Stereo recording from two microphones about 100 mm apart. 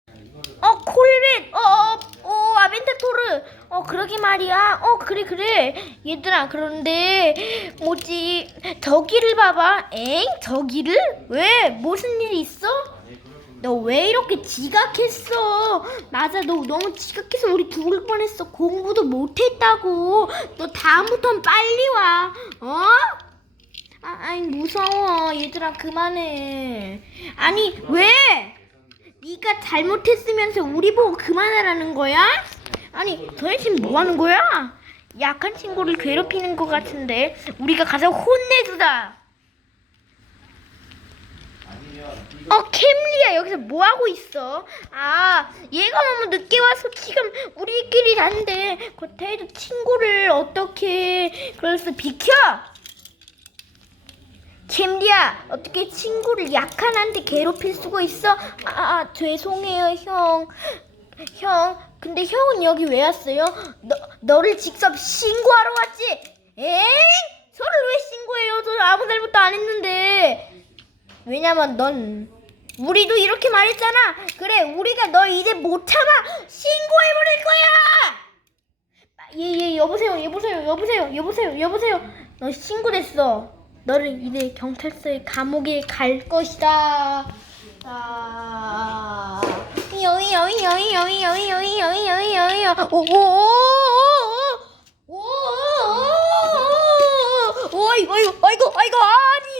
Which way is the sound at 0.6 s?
15° left (ahead or behind).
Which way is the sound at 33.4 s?
20° right (ahead or behind).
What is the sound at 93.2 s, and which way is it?
Baby cry, 25° right (ahead or behind).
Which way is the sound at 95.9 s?
65° right (ahead or behind).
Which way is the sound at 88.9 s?
20° right (ahead or behind).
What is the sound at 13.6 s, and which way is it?
A woman's voice, 5° left (ahead or behind).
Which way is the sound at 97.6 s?
10° right (ahead or behind).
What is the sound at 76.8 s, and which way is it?
Speech, 30° left (ahead or behind).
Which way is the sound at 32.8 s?
30° right (ahead or behind).